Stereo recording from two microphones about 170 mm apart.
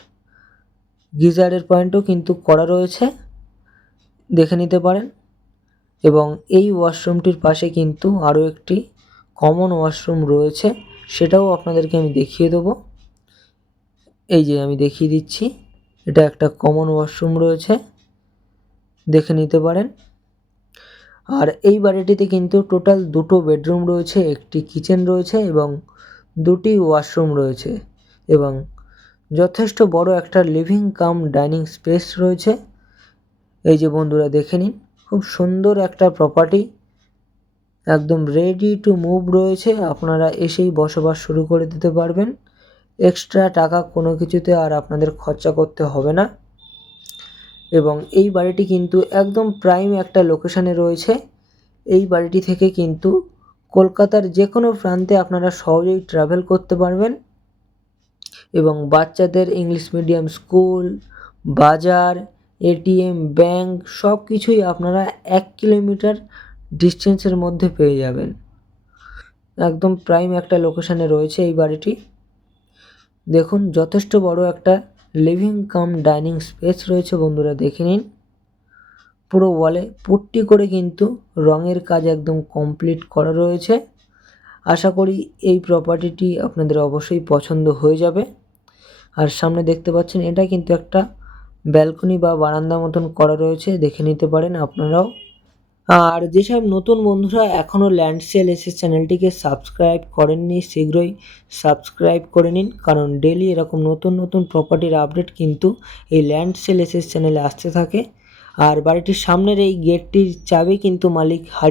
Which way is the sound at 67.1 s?
25° left (ahead or behind).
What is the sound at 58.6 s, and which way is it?
Speech, 30° left (ahead or behind).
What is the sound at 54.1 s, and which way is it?
Speech, 20° left (ahead or behind).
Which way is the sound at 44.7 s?
20° left (ahead or behind).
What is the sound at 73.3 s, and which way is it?
Speech, 25° left (ahead or behind).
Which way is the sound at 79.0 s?
Centre (ahead or behind).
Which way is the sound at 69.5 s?
30° left (ahead or behind).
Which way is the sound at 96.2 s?
40° left (ahead or behind).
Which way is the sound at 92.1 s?
30° left (ahead or behind).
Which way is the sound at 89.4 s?
30° left (ahead or behind).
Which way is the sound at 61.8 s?
30° left (ahead or behind).